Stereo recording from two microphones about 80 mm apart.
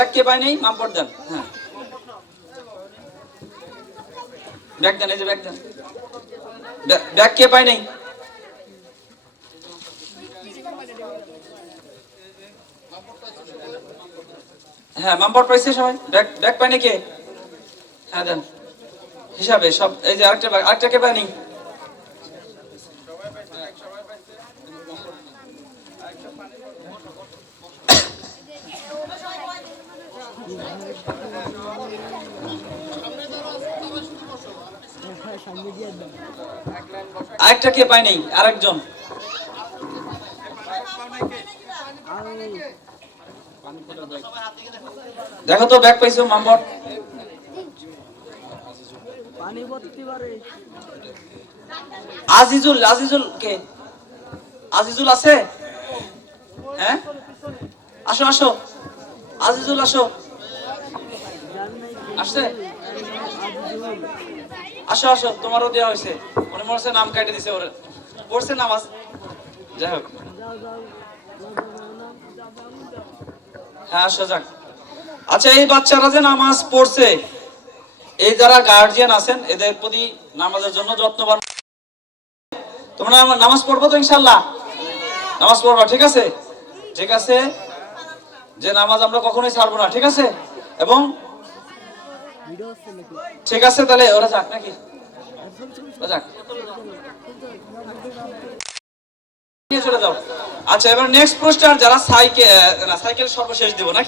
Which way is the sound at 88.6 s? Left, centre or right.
Left.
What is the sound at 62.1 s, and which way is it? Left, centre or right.
Speech, left.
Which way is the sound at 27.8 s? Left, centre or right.
Left.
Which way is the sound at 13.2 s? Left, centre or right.
Left.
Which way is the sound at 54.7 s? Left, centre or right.
Left.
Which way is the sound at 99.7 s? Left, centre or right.
Left.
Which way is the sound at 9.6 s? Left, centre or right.
Left.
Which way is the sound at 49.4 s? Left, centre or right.
Left.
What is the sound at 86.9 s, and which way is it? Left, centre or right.
A man's voice, left.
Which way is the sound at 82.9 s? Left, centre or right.
Left.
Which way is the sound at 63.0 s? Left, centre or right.
Left.